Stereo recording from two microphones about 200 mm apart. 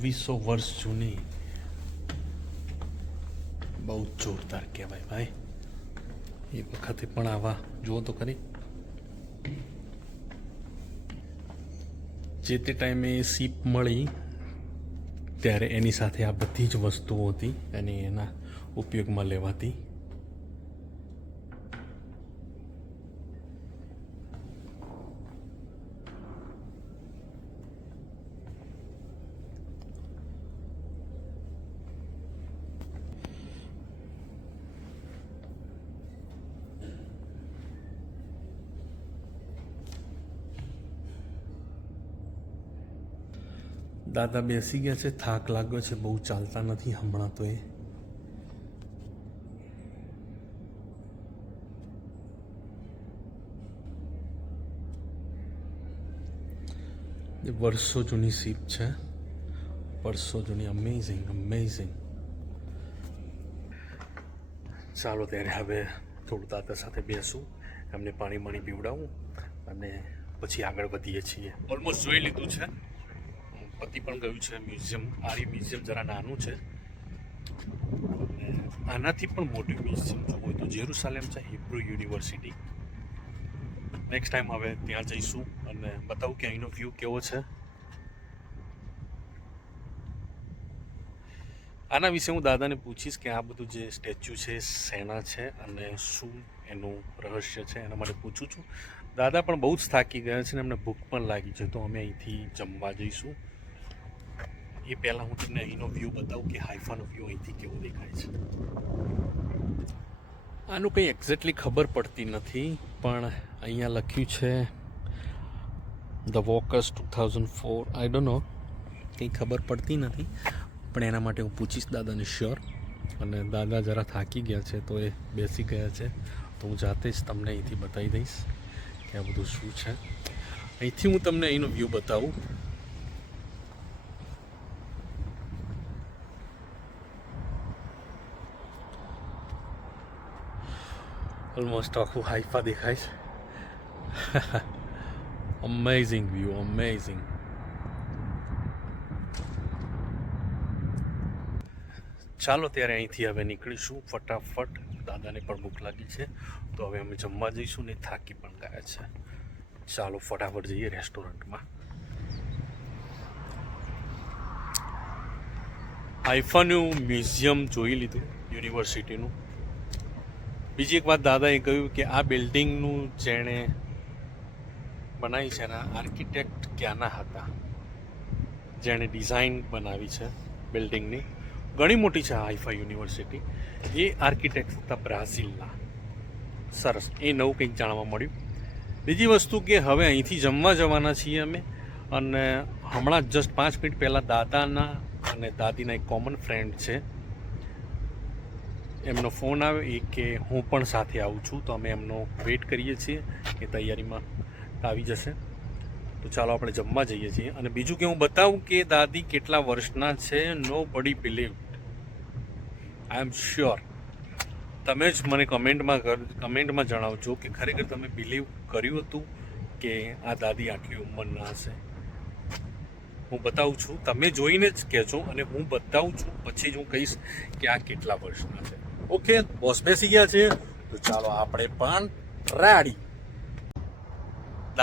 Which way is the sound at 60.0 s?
Centre (ahead or behind).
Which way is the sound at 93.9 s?
5° left (ahead or behind).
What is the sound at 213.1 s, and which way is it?
Speech, 10° right (ahead or behind).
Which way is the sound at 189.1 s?
5° right (ahead or behind).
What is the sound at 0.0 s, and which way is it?
Speech, 5° right (ahead or behind).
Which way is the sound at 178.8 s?
5° right (ahead or behind).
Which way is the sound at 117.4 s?
Centre (ahead or behind).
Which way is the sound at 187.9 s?
5° right (ahead or behind).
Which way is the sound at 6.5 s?
5° right (ahead or behind).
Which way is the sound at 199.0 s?
5° right (ahead or behind).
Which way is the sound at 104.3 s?
5° right (ahead or behind).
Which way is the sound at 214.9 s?
10° right (ahead or behind).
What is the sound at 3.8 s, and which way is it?
Speech, 5° right (ahead or behind).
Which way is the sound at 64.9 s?
15° right (ahead or behind).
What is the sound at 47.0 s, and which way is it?
Speech, 15° right (ahead or behind).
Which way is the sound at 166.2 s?
Centre (ahead or behind).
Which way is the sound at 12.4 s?
5° right (ahead or behind).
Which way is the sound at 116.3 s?
Centre (ahead or behind).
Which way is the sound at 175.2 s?
5° right (ahead or behind).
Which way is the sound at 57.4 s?
5° left (ahead or behind).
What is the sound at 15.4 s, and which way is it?
Speech, centre (ahead or behind).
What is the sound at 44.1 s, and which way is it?
A man's voice, 10° right (ahead or behind).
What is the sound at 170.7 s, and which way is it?
Speech, 5° right (ahead or behind).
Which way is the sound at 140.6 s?
Centre (ahead or behind).